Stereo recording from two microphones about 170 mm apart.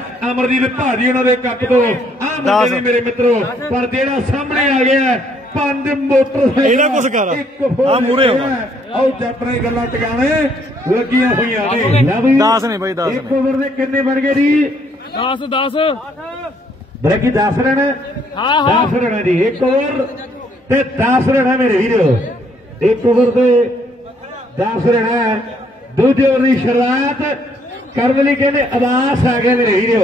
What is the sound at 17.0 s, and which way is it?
A man's voice, 20° right (ahead or behind).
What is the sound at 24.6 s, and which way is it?
A man's voice, 20° right (ahead or behind).